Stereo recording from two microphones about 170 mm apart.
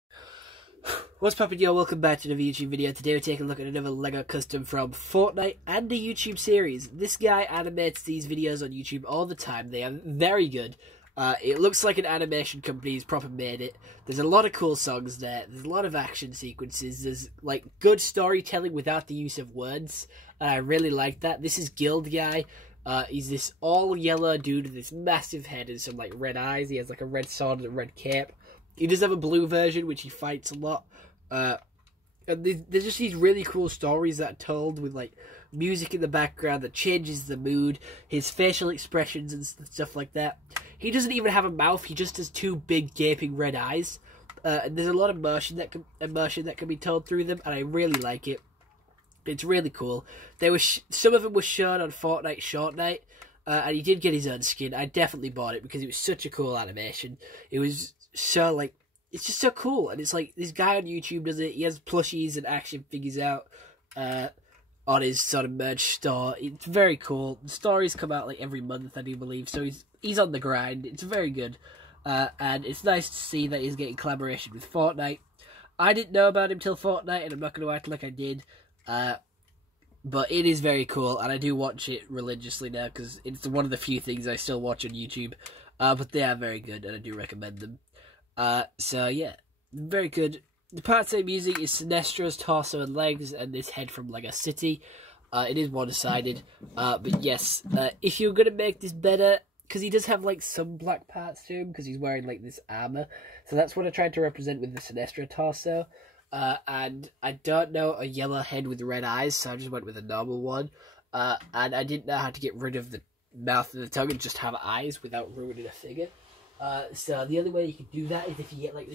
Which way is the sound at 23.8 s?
45° right (ahead or behind).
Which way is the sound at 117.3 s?
50° right (ahead or behind).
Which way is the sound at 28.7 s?
45° right (ahead or behind).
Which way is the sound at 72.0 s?
30° right (ahead or behind).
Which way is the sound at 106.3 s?
45° right (ahead or behind).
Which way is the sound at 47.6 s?
50° right (ahead or behind).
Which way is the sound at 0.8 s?
35° right (ahead or behind).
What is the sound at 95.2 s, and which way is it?
Speech, 30° right (ahead or behind).